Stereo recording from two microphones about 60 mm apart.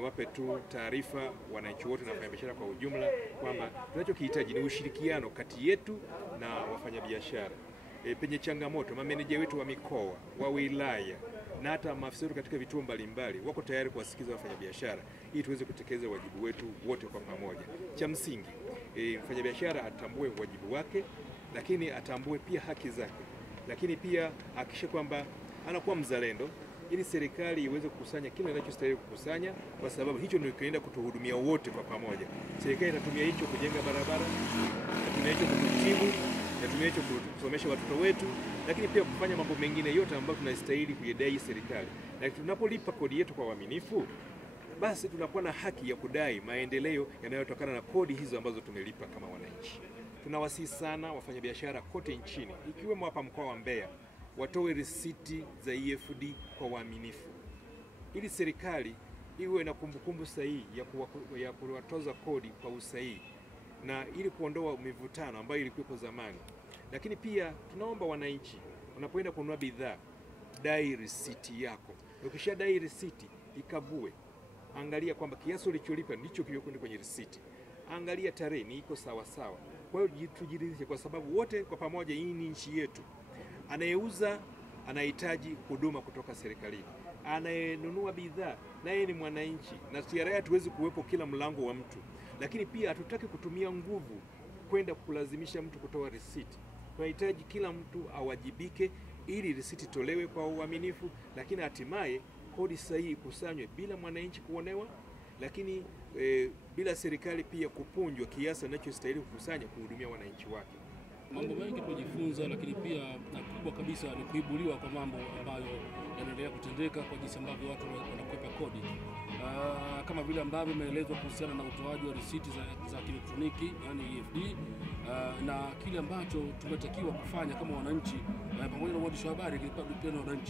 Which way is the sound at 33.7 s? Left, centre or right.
Left.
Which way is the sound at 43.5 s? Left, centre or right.
Centre.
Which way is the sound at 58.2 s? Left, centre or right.
Centre.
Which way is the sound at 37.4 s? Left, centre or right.
Centre.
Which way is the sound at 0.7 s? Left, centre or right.
Centre.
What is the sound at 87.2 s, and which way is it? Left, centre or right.
Speech, centre.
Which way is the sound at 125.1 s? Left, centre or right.
Centre.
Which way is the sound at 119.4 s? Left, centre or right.
Centre.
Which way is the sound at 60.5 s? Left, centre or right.
Centre.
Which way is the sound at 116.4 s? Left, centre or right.
Centre.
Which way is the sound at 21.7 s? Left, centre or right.
Centre.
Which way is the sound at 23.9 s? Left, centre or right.
Centre.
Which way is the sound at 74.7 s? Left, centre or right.
Centre.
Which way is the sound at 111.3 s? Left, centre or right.
Centre.